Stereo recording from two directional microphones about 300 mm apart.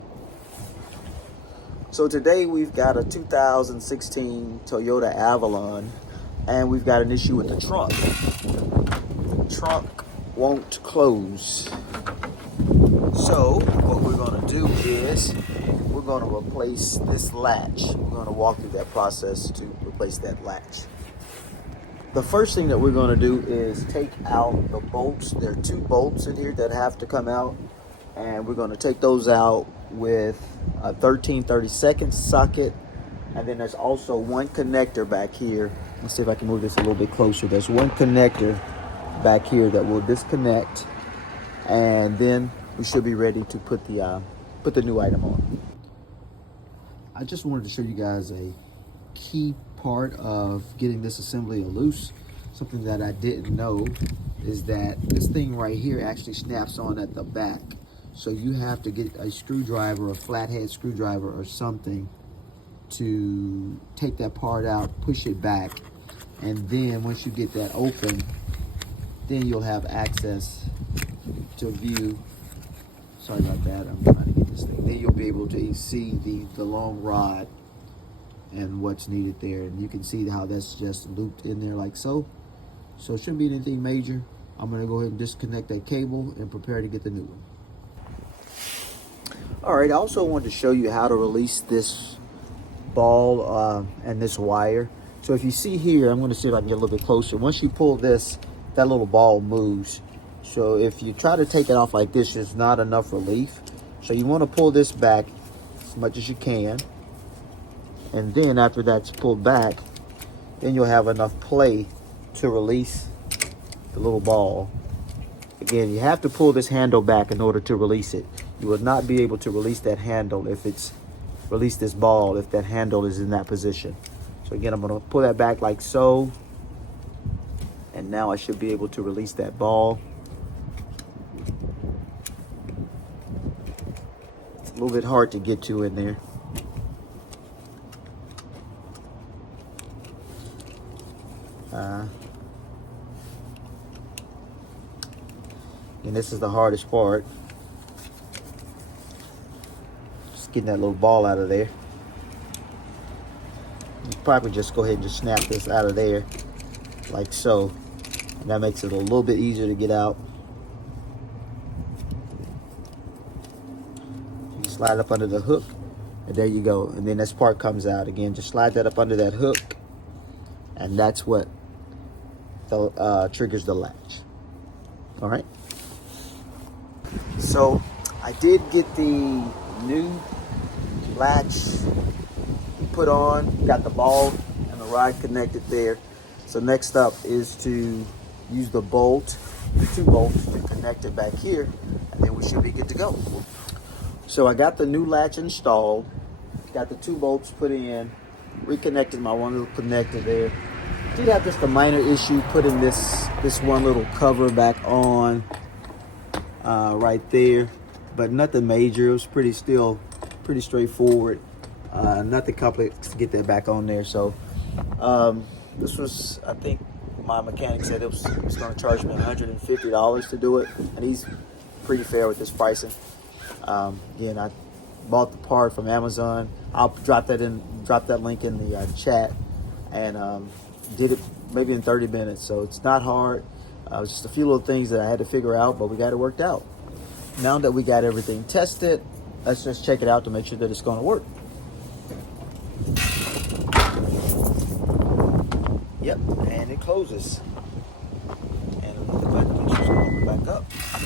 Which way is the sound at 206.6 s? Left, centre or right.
Left.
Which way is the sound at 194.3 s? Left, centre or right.
Centre.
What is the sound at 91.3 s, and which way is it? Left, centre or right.
Speech, centre.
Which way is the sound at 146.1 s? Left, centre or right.
Centre.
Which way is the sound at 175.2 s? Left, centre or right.
Centre.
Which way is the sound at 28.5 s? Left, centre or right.
Centre.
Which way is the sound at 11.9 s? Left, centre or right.
Centre.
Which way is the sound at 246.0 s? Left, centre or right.
Left.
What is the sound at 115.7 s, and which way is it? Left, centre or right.
Speech, centre.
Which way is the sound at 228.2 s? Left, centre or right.
Centre.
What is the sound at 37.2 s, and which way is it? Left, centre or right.
Speech, left.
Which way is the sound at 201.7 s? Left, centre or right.
Centre.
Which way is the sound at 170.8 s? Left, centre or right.
Centre.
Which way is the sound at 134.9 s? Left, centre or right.
Centre.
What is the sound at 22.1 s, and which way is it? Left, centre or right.
Speech, centre.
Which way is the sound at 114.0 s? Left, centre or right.
Centre.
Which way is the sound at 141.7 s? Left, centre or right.
Centre.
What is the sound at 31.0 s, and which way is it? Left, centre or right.
Speech, centre.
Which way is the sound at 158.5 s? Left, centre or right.
Centre.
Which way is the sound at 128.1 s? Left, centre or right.
Centre.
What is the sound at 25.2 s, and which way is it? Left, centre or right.
Speech, centre.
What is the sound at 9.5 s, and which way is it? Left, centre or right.
Speech, centre.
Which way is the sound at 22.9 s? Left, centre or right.
Centre.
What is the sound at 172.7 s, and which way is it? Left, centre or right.
Speech, centre.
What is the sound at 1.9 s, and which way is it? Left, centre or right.
Speech, centre.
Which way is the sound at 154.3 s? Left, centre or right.
Centre.